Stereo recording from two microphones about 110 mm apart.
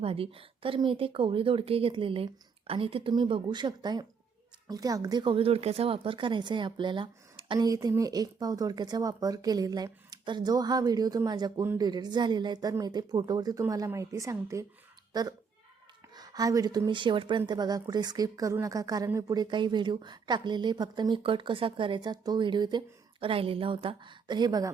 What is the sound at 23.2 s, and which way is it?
A woman's voice, 60° right (ahead or behind).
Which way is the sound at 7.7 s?
30° right (ahead or behind).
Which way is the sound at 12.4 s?
40° right (ahead or behind).